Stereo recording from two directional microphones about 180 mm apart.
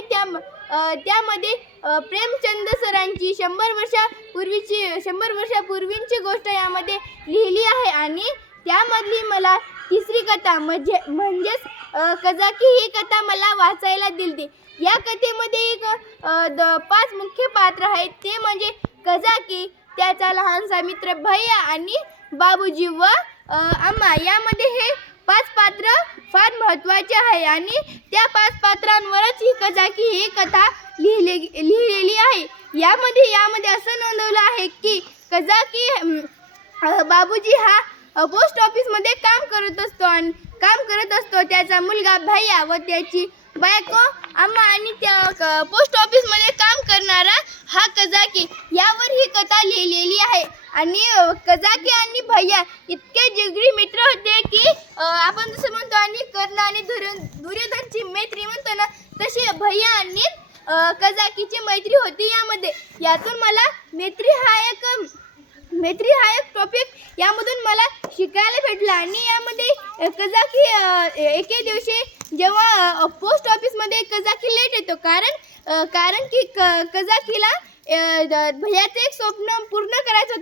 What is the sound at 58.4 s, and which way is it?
A child's voice, 20° left (ahead or behind).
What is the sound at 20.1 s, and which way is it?
A child's voice, 40° left (ahead or behind).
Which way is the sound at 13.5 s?
20° left (ahead or behind).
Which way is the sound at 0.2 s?
20° left (ahead or behind).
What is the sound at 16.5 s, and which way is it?
A child's voice, 15° left (ahead or behind).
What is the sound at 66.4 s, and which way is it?
A child's voice, 45° left (ahead or behind).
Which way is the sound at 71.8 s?
15° left (ahead or behind).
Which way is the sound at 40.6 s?
45° left (ahead or behind).